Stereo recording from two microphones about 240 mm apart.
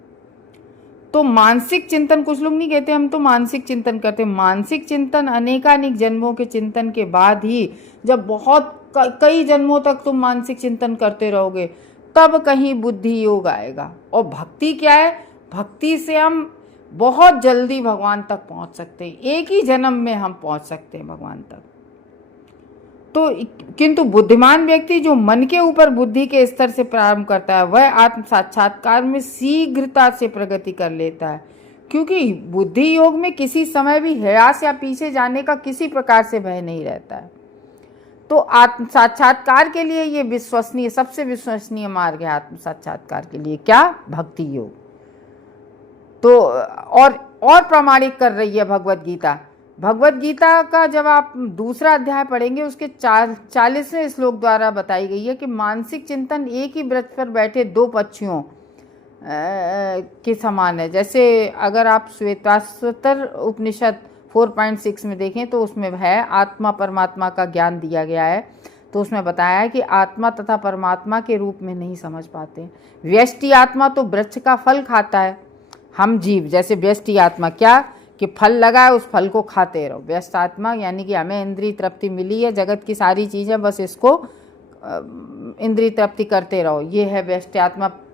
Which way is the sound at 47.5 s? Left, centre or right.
Centre.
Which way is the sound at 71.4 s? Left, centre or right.
Centre.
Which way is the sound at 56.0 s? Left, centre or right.
Centre.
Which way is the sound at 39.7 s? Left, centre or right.
Centre.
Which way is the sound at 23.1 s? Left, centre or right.
Left.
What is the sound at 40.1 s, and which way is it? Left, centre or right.
A woman's voice, centre.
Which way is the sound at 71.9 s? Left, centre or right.
Centre.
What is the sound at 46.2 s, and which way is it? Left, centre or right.
Speech, centre.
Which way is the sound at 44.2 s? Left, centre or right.
Centre.